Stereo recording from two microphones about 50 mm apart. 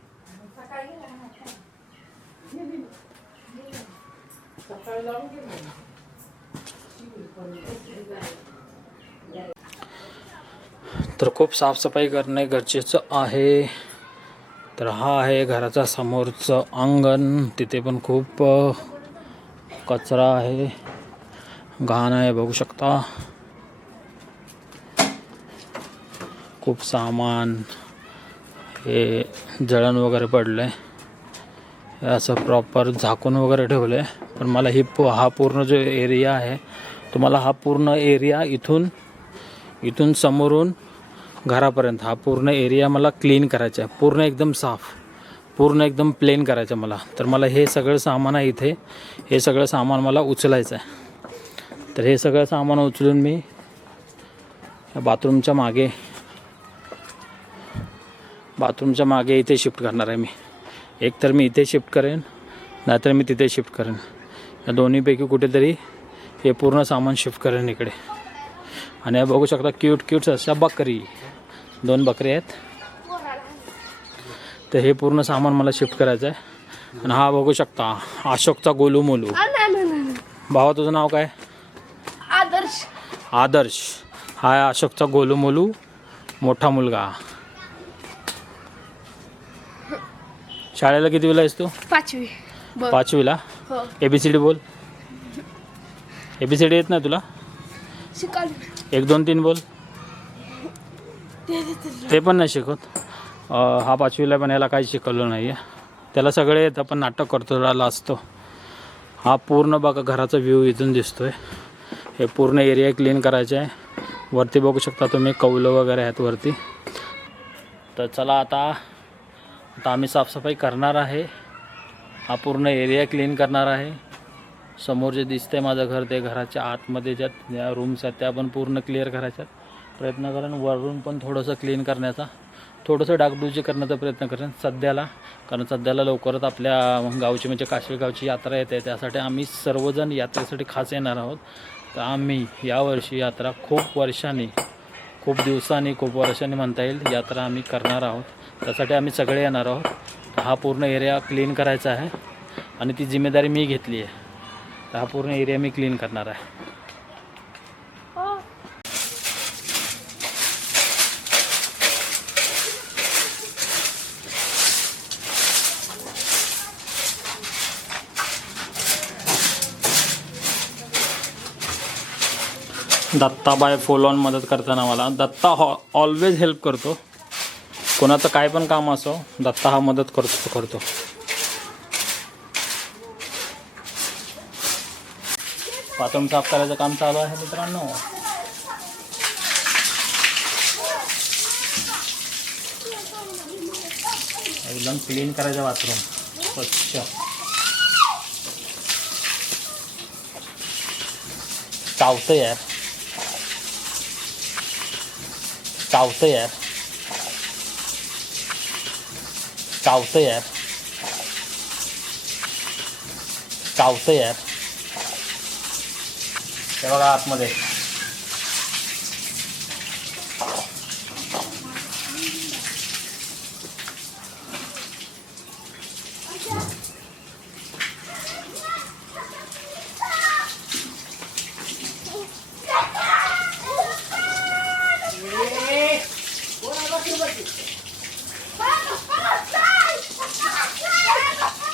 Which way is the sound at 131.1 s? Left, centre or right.
Centre.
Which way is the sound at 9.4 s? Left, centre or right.
Centre.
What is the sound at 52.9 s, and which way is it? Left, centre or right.
A man's voice, centre.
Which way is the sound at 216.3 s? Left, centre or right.
Centre.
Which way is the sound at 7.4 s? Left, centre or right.
Centre.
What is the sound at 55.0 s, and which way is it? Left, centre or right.
Speech, centre.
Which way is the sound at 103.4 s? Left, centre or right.
Left.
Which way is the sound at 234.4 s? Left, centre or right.
Right.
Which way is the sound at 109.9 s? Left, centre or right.
Centre.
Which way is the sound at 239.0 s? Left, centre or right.
Right.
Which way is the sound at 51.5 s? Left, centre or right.
Centre.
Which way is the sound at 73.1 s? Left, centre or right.
Left.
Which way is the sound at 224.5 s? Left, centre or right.
Centre.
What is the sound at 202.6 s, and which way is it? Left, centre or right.
Bathtub, centre.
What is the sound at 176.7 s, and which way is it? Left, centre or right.
Speech, centre.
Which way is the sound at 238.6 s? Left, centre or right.
Right.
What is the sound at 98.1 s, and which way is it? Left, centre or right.
Speech, centre.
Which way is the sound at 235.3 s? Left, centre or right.
Centre.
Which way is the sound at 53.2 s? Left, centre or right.
Centre.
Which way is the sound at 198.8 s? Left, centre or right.
Centre.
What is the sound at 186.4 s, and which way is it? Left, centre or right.
Speech, right.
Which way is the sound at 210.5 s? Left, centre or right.
Centre.